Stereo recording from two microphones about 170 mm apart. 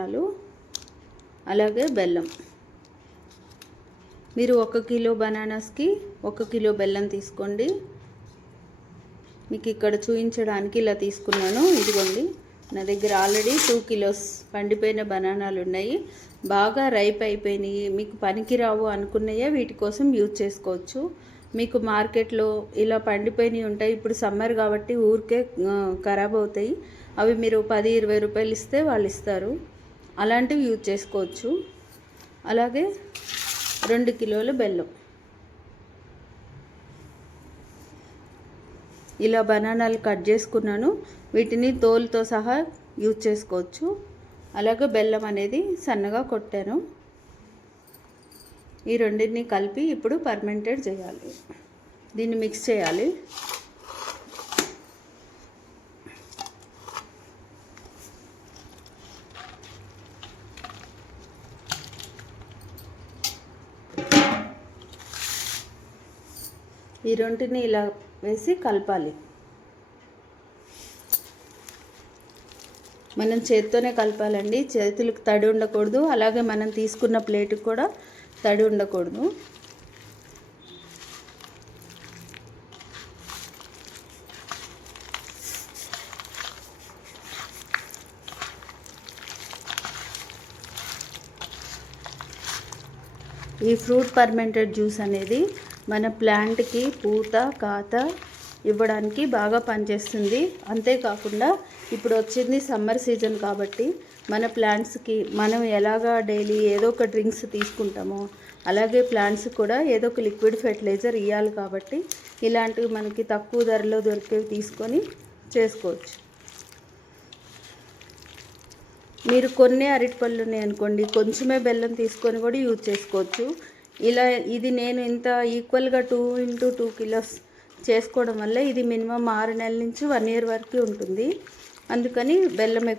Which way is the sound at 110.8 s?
5° left (ahead or behind).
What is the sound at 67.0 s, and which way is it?
Speech, 10° left (ahead or behind).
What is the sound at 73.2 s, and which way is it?
A woman's voice, centre (ahead or behind).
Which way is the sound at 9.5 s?
Centre (ahead or behind).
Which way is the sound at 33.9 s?
Centre (ahead or behind).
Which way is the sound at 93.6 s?
Centre (ahead or behind).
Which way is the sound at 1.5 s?
Centre (ahead or behind).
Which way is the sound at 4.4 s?
5° right (ahead or behind).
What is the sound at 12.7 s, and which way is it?
A woman's voice, 5° right (ahead or behind).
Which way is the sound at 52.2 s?
Centre (ahead or behind).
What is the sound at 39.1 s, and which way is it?
A woman's voice, 5° right (ahead or behind).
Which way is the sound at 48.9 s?
Centre (ahead or behind).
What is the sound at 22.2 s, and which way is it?
A woman's voice, 5° right (ahead or behind).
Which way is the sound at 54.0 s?
20° left (ahead or behind).